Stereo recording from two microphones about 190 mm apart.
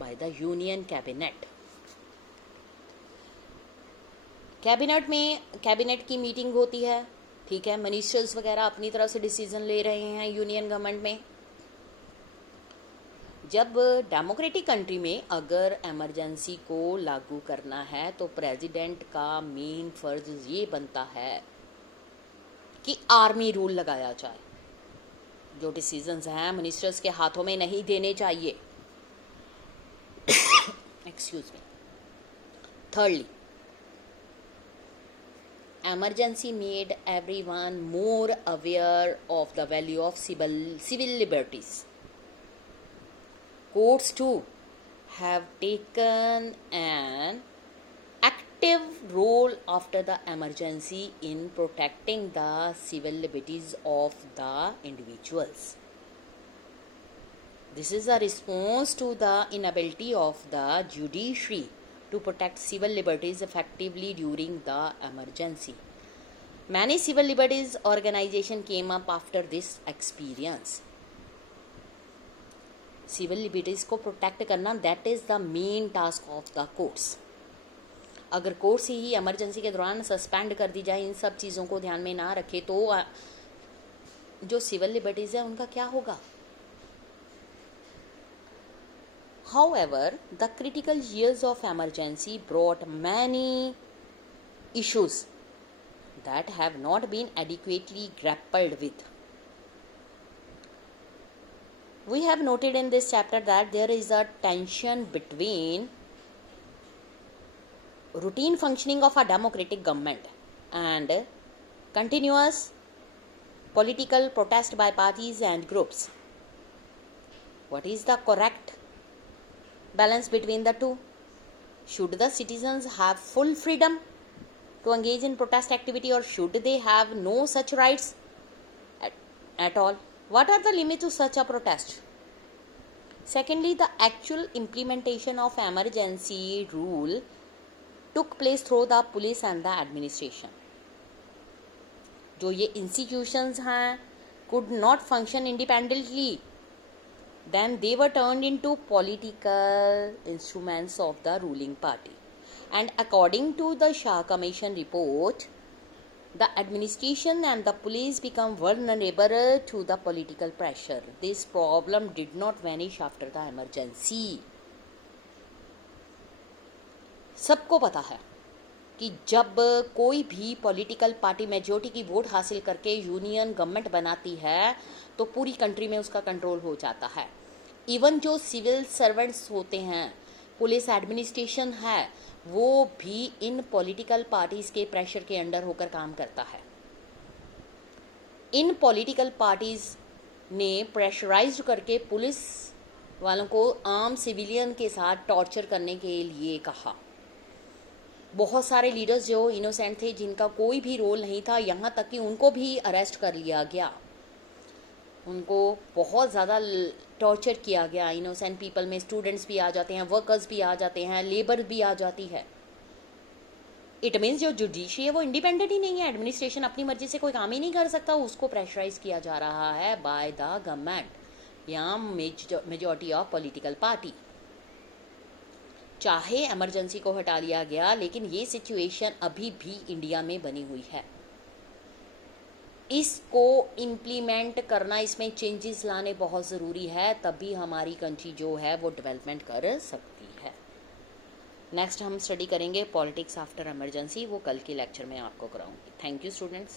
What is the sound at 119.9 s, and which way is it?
A woman's voice, 20° left (ahead or behind).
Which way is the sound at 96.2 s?
25° left (ahead or behind).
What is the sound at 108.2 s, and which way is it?
A woman's voice, 25° left (ahead or behind).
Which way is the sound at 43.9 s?
25° left (ahead or behind).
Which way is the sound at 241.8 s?
25° left (ahead or behind).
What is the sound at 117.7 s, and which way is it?
A woman's voice, 25° left (ahead or behind).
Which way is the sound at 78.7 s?
25° left (ahead or behind).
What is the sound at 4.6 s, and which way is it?
A woman's voice, 25° left (ahead or behind).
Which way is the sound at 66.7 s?
25° left (ahead or behind).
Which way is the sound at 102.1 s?
20° left (ahead or behind).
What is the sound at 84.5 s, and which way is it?
A woman's voice, 25° left (ahead or behind).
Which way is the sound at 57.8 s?
25° left (ahead or behind).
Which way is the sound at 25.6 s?
25° left (ahead or behind).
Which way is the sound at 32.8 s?
25° left (ahead or behind).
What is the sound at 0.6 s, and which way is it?
A woman's voice, 25° left (ahead or behind).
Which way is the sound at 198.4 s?
25° left (ahead or behind).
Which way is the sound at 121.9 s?
25° left (ahead or behind).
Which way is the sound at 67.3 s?
25° left (ahead or behind).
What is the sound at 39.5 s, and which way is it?
A woman's voice, 25° left (ahead or behind).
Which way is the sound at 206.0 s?
25° left (ahead or behind).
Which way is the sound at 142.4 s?
25° left (ahead or behind).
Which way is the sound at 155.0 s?
45° left (ahead or behind).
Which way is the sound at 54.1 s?
25° left (ahead or behind).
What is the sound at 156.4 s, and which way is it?
A woman's voice, 25° left (ahead or behind).